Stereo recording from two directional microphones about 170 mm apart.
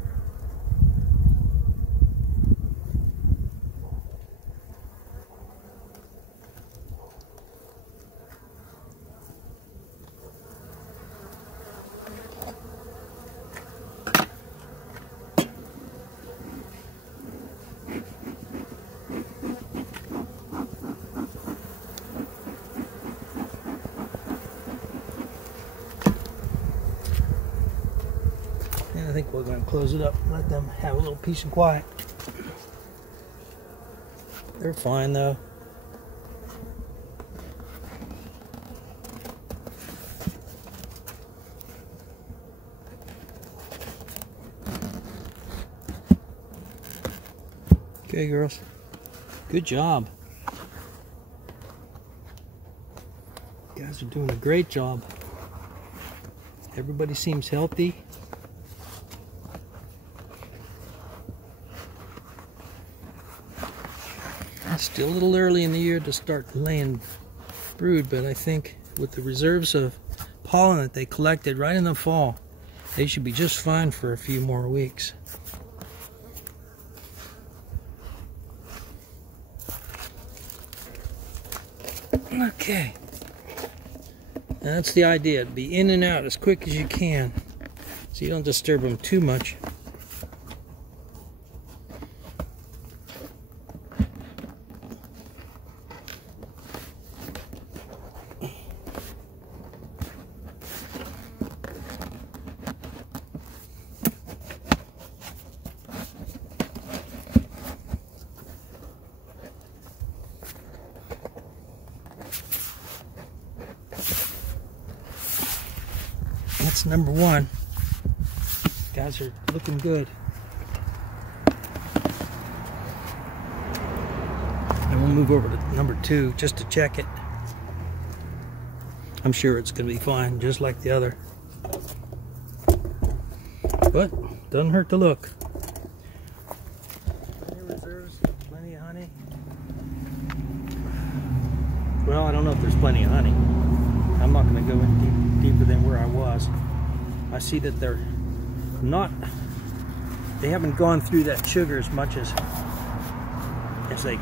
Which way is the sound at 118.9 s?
55° right (ahead or behind).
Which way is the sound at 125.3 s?
65° right (ahead or behind).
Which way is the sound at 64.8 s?
65° right (ahead or behind).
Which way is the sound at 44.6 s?
25° right (ahead or behind).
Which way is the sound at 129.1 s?
60° right (ahead or behind).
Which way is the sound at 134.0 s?
60° right (ahead or behind).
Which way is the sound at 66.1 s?
60° right (ahead or behind).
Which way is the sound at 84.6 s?
60° right (ahead or behind).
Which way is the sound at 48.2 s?
65° right (ahead or behind).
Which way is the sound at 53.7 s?
50° right (ahead or behind).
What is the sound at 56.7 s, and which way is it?
Speech, 55° right (ahead or behind).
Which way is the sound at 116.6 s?
65° right (ahead or behind).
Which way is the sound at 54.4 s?
50° right (ahead or behind).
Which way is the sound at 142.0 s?
15° left (ahead or behind).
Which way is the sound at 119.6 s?
40° right (ahead or behind).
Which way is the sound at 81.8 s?
60° right (ahead or behind).